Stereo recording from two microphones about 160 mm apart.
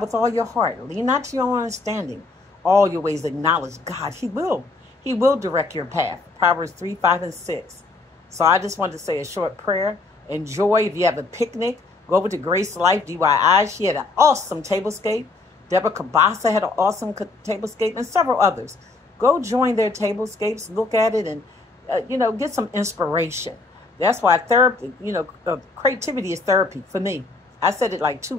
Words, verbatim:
with all your heart. Lean not to your own understanding. All your ways acknowledge God. He will. He will direct your path. Proverbs three, five, and six. So I just wanted to say a short prayer. Enjoy. If you have a picnic, go over to Grace Life D I Y. She had an awesome tablescape. Deborah Kabasa had an awesome tablescape, and several others. Go join their tablescapes, look at it, and, uh, you know, get some inspiration. That's why therapy, you know, uh, creativity is therapy for me. I said it like two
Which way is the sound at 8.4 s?
20° right (ahead or behind).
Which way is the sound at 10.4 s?
20° right (ahead or behind).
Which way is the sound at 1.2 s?
20° right (ahead or behind).